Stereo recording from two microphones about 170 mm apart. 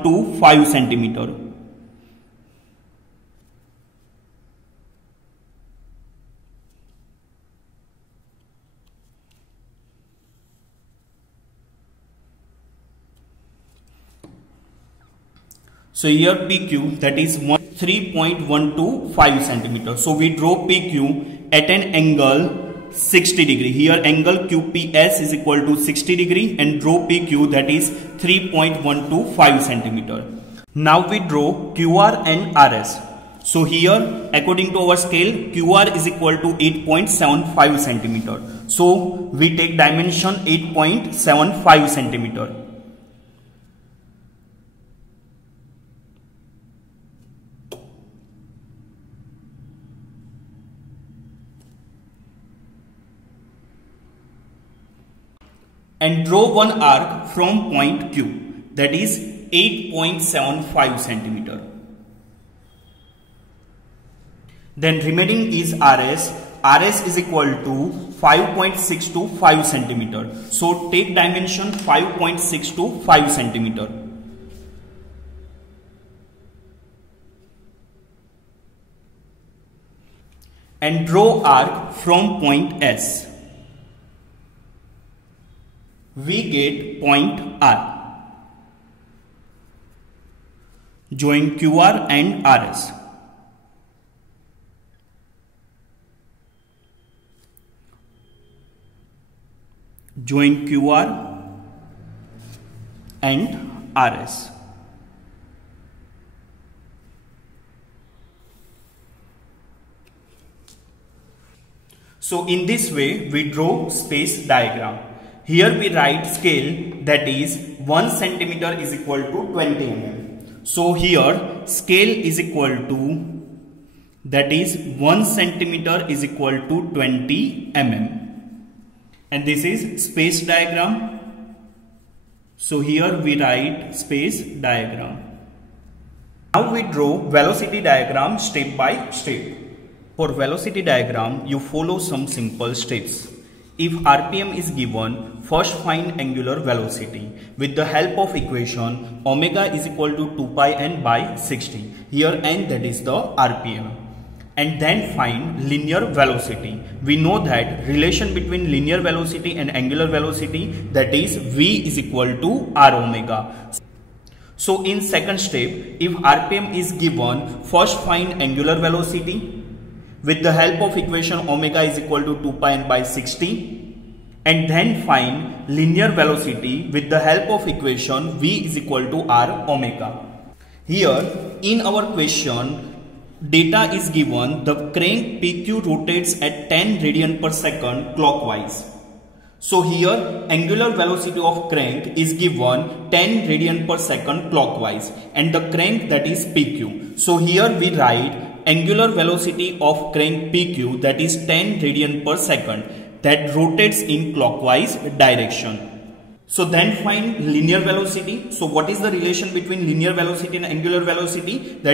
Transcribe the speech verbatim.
To five centimetre. So here P Q, that is three point one two five centimeter. So we draw P Q at an angle sixty degree. Here angle Q P S is equal to sixty degree and draw P Q, that is three point one two five centimeter. Now we draw Q R and R S. So here according to our scale, Q R is equal to eight point seven five centimeter. So we take dimension eight point seven five centimeter. And draw one arc from point Q, that is eight point seven five centimeter. Then remaining is R S. R S is equal to five point six two five centimeter. So take dimension five point six two five centimeter. And draw arc from point S. We get point R. Join Q R and R S. Join Q R and R S. So in this way we draw space diagram. Here we write scale, that is one centimeter is equal to twenty millimeters. So here scale is equal to, that is one centimeter is equal to twenty millimeters. And this is space diagram. So here we write space diagram. Now we draw velocity diagram step by step. For velocity diagram, you follow some simple steps. If R P M is given, first find angular velocity. With the help of equation, omega is equal to two pi n by sixty. Here n, that is the R P M. And then find linear velocity. We know that relation between linear velocity and angular velocity, that is V is equal to R omega. So in second step, if R P M is given, first find angular velocity. With the help of equation, omega is equal to two pi n by sixty, and then find linear velocity with the help of equation V is equal to R omega. Here in our question, data is given, the crank P Q rotates at ten radian per second clockwise. So here angular velocity of crank is given ten radian per second clockwise and the crank, that is P Q. So here we write angular velocity of crank P Q, that is ten radian per second, that rotates in clockwise direction. So then find linear velocity. So what is the relation between linear velocity and angular velocity? That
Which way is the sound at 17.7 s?
35° right (ahead or behind).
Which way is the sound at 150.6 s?
15° right (ahead or behind).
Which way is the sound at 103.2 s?
30° right (ahead or behind).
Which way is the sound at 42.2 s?
10° left (ahead or behind).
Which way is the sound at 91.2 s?
55° right (ahead or behind).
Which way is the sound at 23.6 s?
45° right (ahead or behind).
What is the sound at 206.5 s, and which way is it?
A man's voice, 30° right (ahead or behind).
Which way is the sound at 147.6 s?
5° right (ahead or behind).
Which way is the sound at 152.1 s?
25° right (ahead or behind).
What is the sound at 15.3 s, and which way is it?
A man's voice, 20° right (ahead or behind).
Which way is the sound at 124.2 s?
55° right (ahead or behind).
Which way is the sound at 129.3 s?
45° right (ahead or behind).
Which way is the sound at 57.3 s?
65° right (ahead or behind).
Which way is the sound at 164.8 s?
10° right (ahead or behind).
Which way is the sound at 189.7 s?
25° right (ahead or behind).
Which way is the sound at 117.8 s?
15° left (ahead or behind).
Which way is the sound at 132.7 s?
60° right (ahead or behind).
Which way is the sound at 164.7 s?
Centre (ahead or behind).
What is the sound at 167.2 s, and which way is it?
A man's voice, 35° right (ahead or behind).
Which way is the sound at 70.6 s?
30° right (ahead or behind).